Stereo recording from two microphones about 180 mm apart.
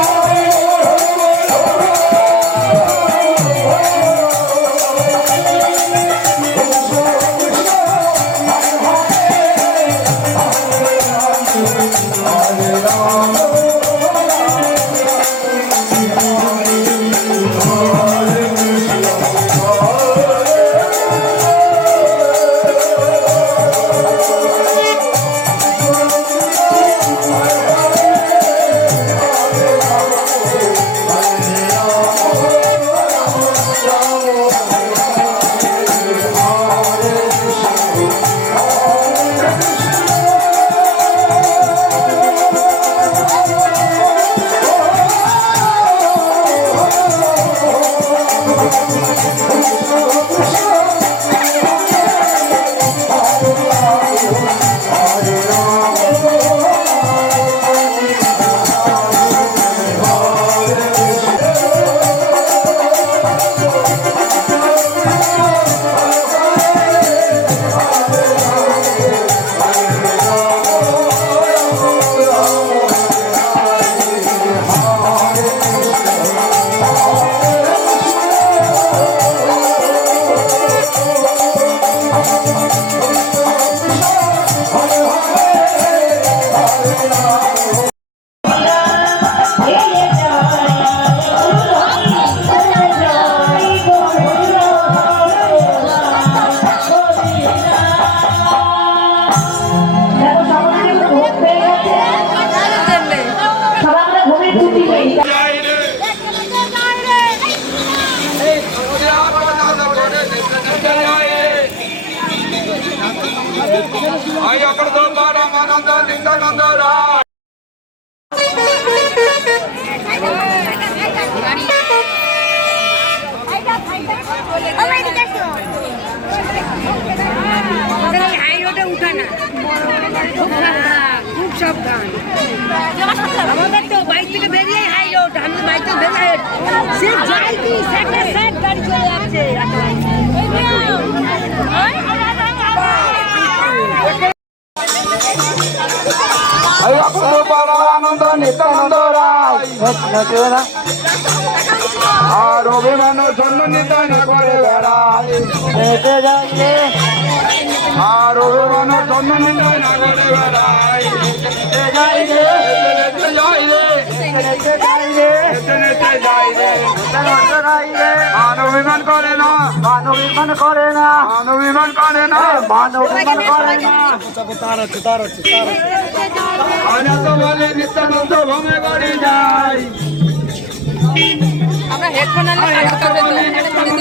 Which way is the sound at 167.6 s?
15° right (ahead or behind).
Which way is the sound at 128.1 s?
60° left (ahead or behind).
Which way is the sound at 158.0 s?
30° right (ahead or behind).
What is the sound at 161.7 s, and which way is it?
Music, 35° right (ahead or behind).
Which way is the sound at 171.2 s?
25° right (ahead or behind).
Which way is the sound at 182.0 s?
10° left (ahead or behind).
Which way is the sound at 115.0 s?
35° right (ahead or behind).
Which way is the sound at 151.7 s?
15° right (ahead or behind).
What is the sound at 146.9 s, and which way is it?
Music, 25° right (ahead or behind).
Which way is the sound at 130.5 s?
55° left (ahead or behind).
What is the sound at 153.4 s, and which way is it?
Music, 60° right (ahead or behind).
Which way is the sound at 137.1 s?
15° left (ahead or behind).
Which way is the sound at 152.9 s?
40° right (ahead or behind).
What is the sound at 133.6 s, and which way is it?
Vehicle, 50° left (ahead or behind).